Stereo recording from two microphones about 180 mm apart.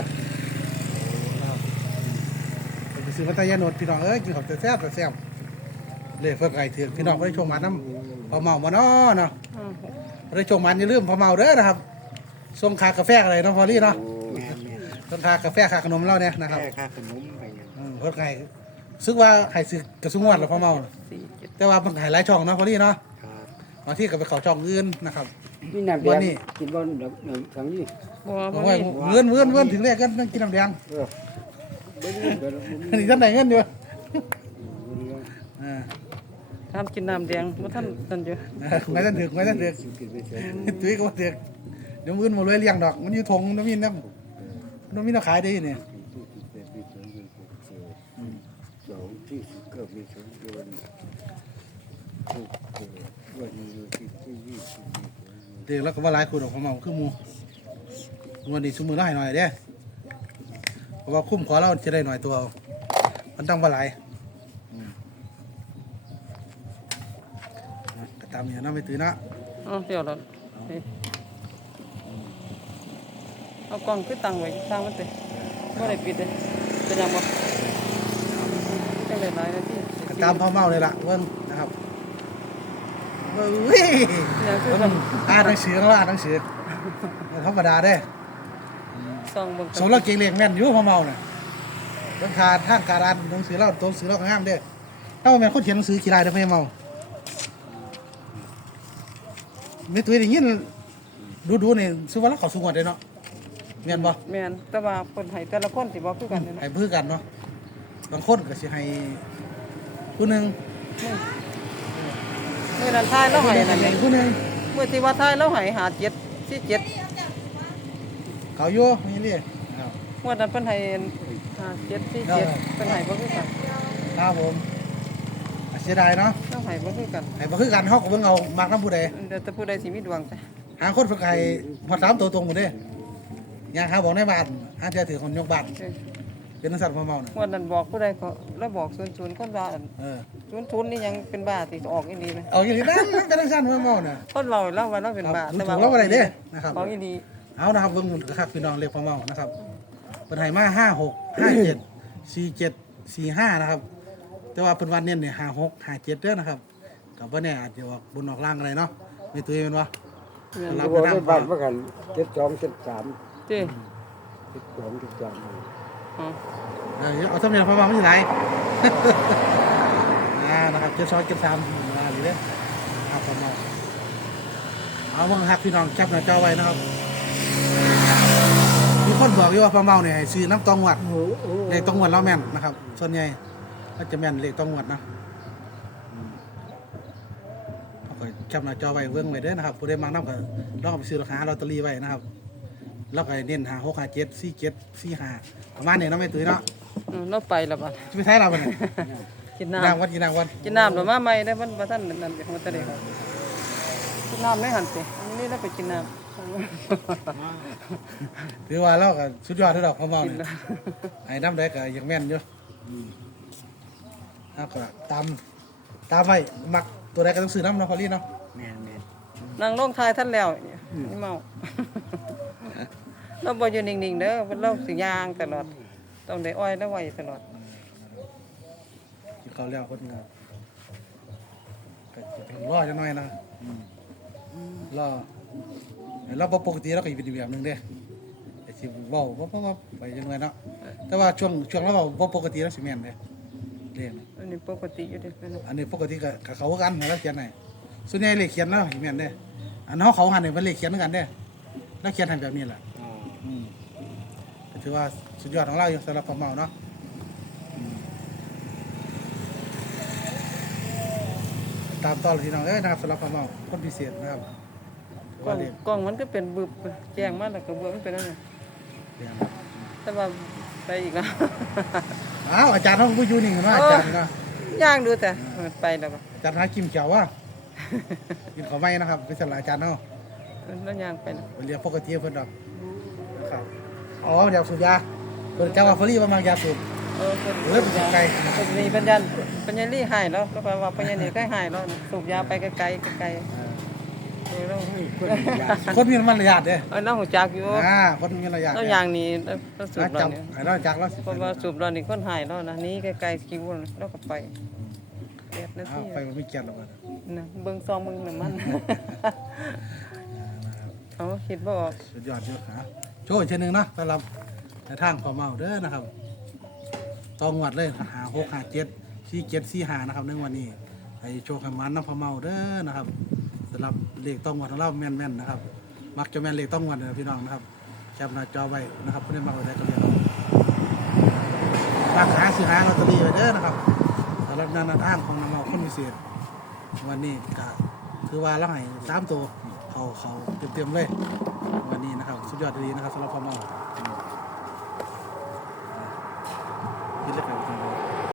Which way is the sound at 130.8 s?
65° left (ahead or behind).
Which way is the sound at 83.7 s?
60° left (ahead or behind).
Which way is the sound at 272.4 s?
65° left (ahead or behind).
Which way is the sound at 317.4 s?
70° left (ahead or behind).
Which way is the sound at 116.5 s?
Centre (ahead or behind).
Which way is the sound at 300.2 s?
65° left (ahead or behind).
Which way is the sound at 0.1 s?
65° left (ahead or behind).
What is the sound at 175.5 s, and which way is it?
Speech, 70° left (ahead or behind).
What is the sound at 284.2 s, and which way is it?
A man's voice, 65° left (ahead or behind).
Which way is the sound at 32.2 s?
60° left (ahead or behind).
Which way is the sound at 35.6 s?
65° left (ahead or behind).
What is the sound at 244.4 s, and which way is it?
Speech, centre (ahead or behind).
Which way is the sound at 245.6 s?
65° left (ahead or behind).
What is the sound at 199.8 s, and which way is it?
A man's voice, 65° left (ahead or behind).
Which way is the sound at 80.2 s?
65° left (ahead or behind).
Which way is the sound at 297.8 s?
65° left (ahead or behind).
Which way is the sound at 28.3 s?
5° left (ahead or behind).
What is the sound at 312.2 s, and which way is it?
Speech, 65° left (ahead or behind).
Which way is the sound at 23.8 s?
70° left (ahead or behind).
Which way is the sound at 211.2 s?
65° left (ahead or behind).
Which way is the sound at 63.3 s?
65° left (ahead or behind).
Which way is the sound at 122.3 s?
65° left (ahead or behind).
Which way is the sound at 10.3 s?
70° left (ahead or behind).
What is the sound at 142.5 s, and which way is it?
A man's voice, 60° left (ahead or behind).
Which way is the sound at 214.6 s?
65° left (ahead or behind).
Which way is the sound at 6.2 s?
70° left (ahead or behind).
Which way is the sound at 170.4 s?
65° left (ahead or behind).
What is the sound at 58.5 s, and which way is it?
A man's voice, 70° left (ahead or behind).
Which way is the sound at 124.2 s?
60° left (ahead or behind).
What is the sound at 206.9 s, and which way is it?
Speech, 10° left (ahead or behind).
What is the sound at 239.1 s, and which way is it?
A man's voice, 60° left (ahead or behind).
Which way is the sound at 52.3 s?
35° right (ahead or behind).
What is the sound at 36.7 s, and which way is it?
Speech, 5° left (ahead or behind).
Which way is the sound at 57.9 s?
25° left (ahead or behind).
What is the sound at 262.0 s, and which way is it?
Speech, 65° left (ahead or behind).